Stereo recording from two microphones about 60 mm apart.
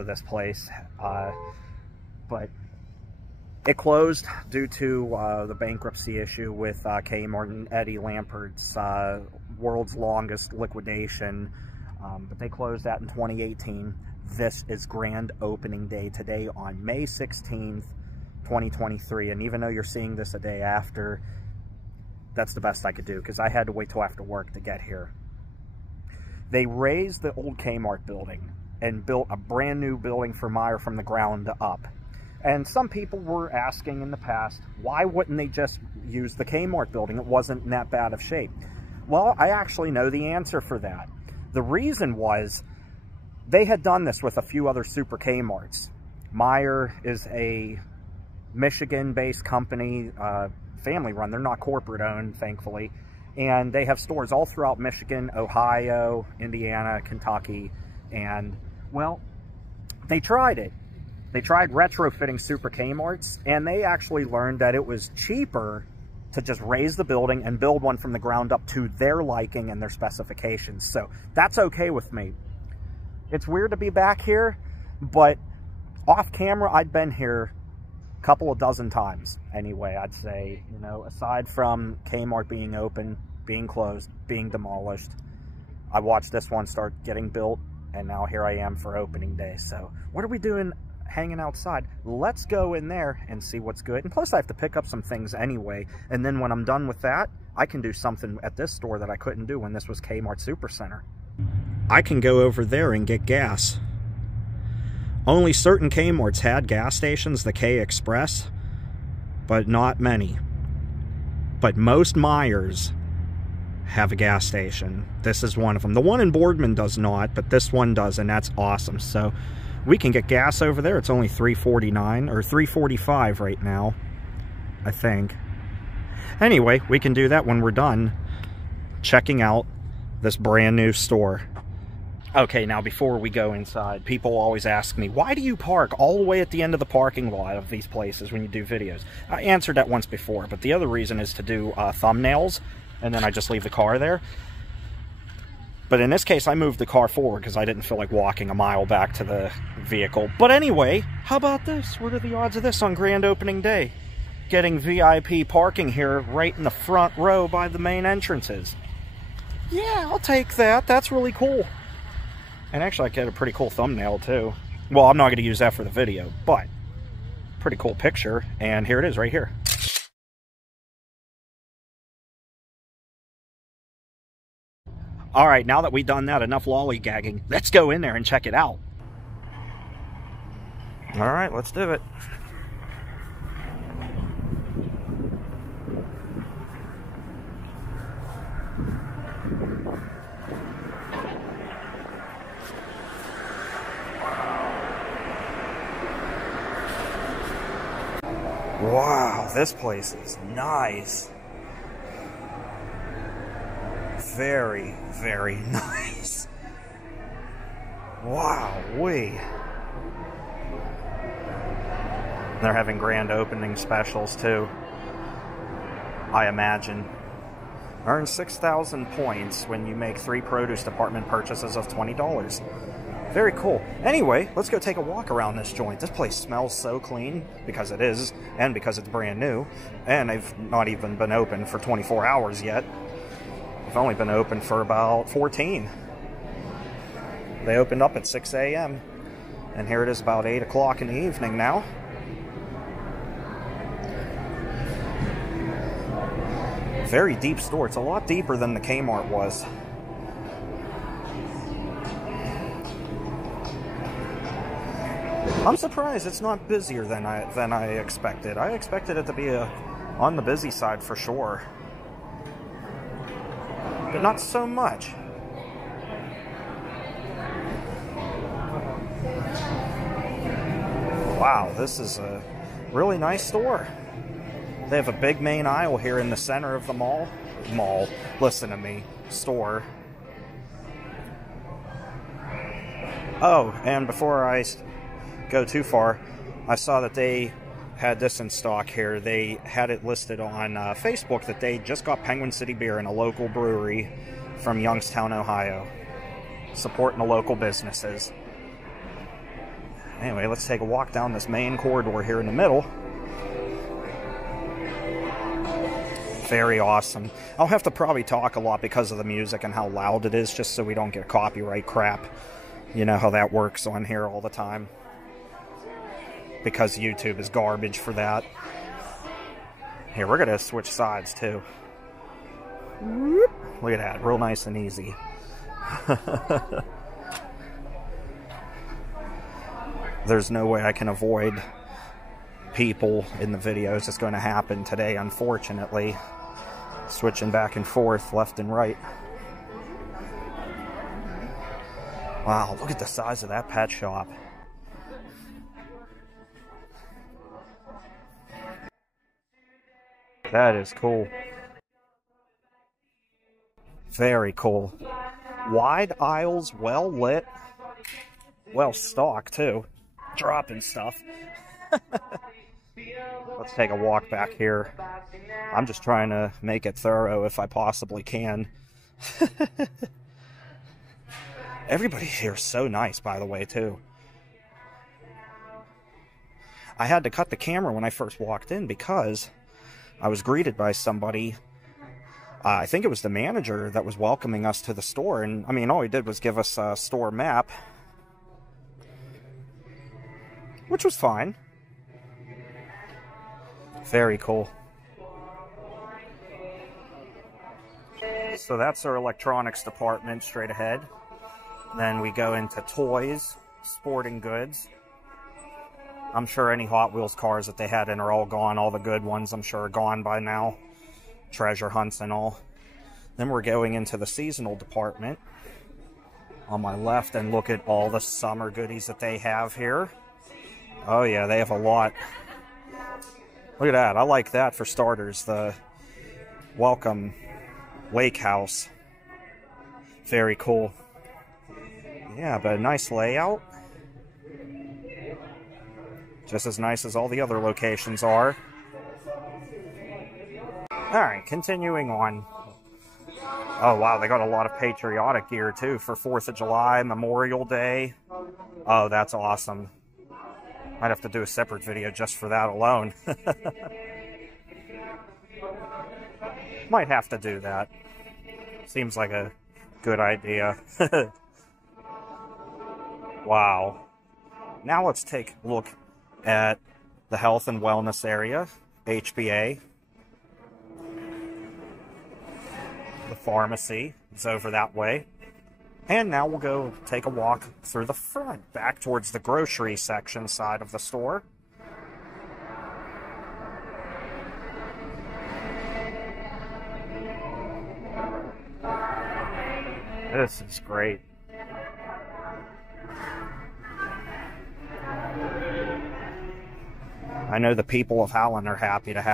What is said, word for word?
this place, uh, but it closed due to uh, the bankruptcy issue with uh, Kmart and Eddie Lampert's uh, world's longest liquidation. Um, but they closed that in twenty eighteen. This is grand opening day today on May sixteenth, twenty twenty-three. And even though you're seeing this a day after, that's the best I could do because I had to wait till after work to get here. They raised the old Kmart building and built a brand new building for Meijer from the ground up. And some people were asking in the past, why wouldn't they just use the Kmart building? It wasn't in that bad of shape. Well, I actually know the answer for that. The reason was they had done this with a few other super Kmarts. Meijer is a Michigan-based company, uh, family-run. They're not corporate-owned, thankfully. And they have stores all throughout Michigan, Ohio, Indiana, Kentucky. And, well, they tried it. They tried retrofitting super Kmarts, and they actually learned that it was cheaper to just raise the building and build one from the ground up to their liking and their specifications. So that's okay with me. It's weird to be back here, but off camera, I'd been here a couple of dozen times anyway, I'd say, you know, aside from Kmart being open, being closed, being demolished. I watched this one start getting built, and now here I am for opening day. So what are we doing hanging outside? Let's go in there and see what's good. And plus I have to pick up some things anyway, and then when I'm done with that, I can do something at this store that I couldn't do when this was Kmart Supercenter. I can go over there and get gas. Only certain Kmarts had gas stations, the K Express, but not many. But most Meijers have a gas station. This is one of them. The one in Boardman does not, but this one does, and that's awesome. So we can get gas over there. It's only three forty-nine or three forty-five right now, I think. Anyway, we can do that when we're done checking out this brand new store. Okay, now before we go inside, people always ask me, why do you park all the way at the end of the parking lot of these places when you do videos? I answered that once before, but the other reason is to do uh, thumbnails, and then I just leave the car there. But in this case, I moved the car forward because I didn't feel like walking a mile back to the vehicle. But anyway, how about this? What are the odds of this on grand opening day? Getting V I P parking here right in the front row by the main entrances. Yeah, I'll take that. That's really cool. And actually, I get a pretty cool thumbnail, too. Well, I'm not going to use that for the video, but pretty cool picture. And here it is right here. All right, now that we've done that, enough lollygagging, let's go in there and check it out. All right, let's do it. Wow, this place is nice. Very, very nice. Wow-wee. They're having grand opening specials too, I imagine. Earn six thousand points when you make three produce department purchases of twenty dollars. Very cool. Anyway, let's go take a walk around this joint. This place smells so clean, because it is, and because it's brand new, and they've not even been open for twenty-four hours yet. They've only been open for about fourteen. They opened up at six A M, and here it is about eight o'clock in the evening now. Very deep store. It's a lot deeper than the Kmart was. I'm surprised it's not busier than I than I expected. I expected it to be a, on the busy side for sure. but not so much. Wow, this is a really nice store. They have a big main aisle here in the center of the mall. Mall, listen to me, store. Oh, and before I go too far, I saw that they had this in stock here. They had it listed on uh, Facebook that they just got Penguin City beer in a local brewery from Youngstown, Ohio. Supporting the local businesses. Anyway, let's take a walk down this main corridor here in the middle. Very awesome. I'll have to probably talk a lot because of the music and how loud it is, just so we don't get copyright crap. You know how that works on here all the time. Because YouTube is garbage for that. Here, we're going to switch sides, too. Look at that. Real nice and easy. There's no way I can avoid people in the videos. It's going to happen today, unfortunately. Switching back and forth, left and right. Wow, look at the size of that pet shop. That is cool. Very cool. Wide aisles, well lit. Well stocked, too. Dropping stuff. Let's take a walk back here. I'm just trying to make it thorough if I possibly can. Everybody here is so nice, by the way, too. I had to cut the camera when I first walked in because I was greeted by somebody. Uh, I think it was the manager that was welcoming us to the store. And, I mean, all he did was give us a store map. Which was fine. Very cool. So that's our electronics department straight ahead. Then we go into toys, sporting goods. I'm sure any Hot Wheels cars that they had in are all gone. All the good ones, I'm sure, are gone by now. Treasure hunts and all. Then we're going into the seasonal department on my left, and look at all the summer goodies that they have here. Oh yeah, they have a lot. Look at that. I like that for starters. The Welcome Lake House. Very cool. Yeah, but a nice layout. Just as nice as all the other locations are. Alright, continuing on. Oh wow, they got a lot of patriotic gear too for fourth of July, Memorial Day. Oh, that's awesome. Might have to do a separate video just for that alone. Might have to do that. Seems like a good idea. Wow. Now let's take a look at the health and wellness area, H B A. The pharmacy is over that way. And now we'll go take a walk through the front, back towards the grocery section side of the store. This is great. I know the people of Howland are happy to have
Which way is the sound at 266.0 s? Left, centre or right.
Centre.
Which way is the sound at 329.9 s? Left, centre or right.
Centre.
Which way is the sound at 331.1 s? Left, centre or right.
Centre.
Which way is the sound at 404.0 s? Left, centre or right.
Left.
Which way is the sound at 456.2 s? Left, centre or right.
Centre.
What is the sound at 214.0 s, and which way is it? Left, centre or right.
Speech, centre.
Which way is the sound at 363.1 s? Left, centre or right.
Centre.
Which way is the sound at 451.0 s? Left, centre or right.
Centre.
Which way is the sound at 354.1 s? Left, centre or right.
Left.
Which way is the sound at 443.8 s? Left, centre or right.
Centre.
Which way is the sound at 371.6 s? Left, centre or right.
Centre.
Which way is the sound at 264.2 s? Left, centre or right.
Centre.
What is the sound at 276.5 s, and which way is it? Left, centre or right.
Speech, left.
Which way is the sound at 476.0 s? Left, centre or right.
Centre.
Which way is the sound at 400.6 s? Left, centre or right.
Centre.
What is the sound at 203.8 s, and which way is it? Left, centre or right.
Speech, centre.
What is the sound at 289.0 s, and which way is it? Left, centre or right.
Speech, centre.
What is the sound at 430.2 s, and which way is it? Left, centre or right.
Speech, centre.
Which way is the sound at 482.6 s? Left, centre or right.
Centre.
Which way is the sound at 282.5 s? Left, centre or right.
Centre.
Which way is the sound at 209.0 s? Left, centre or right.
Centre.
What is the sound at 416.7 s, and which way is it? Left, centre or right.
A man's voice, centre.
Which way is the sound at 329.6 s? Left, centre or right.
Centre.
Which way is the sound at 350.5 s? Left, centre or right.
Centre.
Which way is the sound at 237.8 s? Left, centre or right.
Centre.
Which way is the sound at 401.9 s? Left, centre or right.
Left.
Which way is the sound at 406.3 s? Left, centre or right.
Left.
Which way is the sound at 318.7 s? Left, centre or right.
Centre.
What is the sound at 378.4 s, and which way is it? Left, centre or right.
A man's voice, centre.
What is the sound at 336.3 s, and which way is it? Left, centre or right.
Music, left.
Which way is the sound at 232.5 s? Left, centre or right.
Centre.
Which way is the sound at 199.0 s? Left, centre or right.
Left.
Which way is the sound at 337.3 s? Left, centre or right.
Centre.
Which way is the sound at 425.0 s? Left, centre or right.
Centre.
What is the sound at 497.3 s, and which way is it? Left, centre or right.
Speech, centre.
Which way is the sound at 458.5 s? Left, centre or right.
Left.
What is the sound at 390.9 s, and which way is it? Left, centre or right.
Speech, centre.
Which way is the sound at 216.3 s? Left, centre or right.
Centre.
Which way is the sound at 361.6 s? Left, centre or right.
Centre.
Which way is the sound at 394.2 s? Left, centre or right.
Centre.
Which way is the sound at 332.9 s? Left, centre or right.
Centre.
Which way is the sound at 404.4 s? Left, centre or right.
Left.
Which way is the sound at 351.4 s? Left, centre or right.
Centre.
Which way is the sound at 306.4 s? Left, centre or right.
Centre.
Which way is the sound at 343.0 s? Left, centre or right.
Centre.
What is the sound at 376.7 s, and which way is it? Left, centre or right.
Speech, centre.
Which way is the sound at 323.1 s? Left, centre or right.
Centre.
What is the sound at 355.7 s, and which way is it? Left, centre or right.
Speech, left.